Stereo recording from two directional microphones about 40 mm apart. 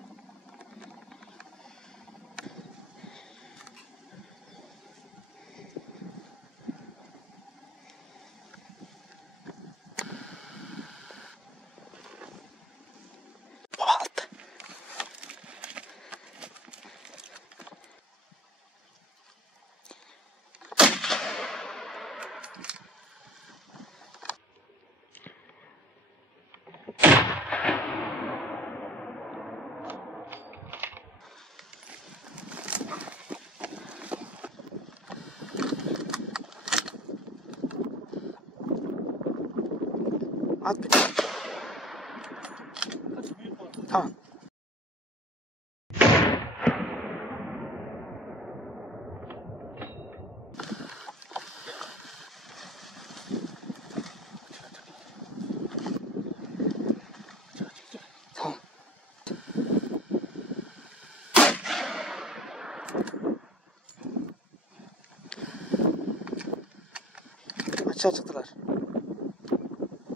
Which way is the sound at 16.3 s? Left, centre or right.
Right.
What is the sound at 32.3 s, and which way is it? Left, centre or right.
Horse, right.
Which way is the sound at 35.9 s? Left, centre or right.
Centre.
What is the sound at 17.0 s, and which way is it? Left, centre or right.
Clip-clop, right.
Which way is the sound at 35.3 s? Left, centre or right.
Centre.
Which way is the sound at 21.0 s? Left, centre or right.
Centre.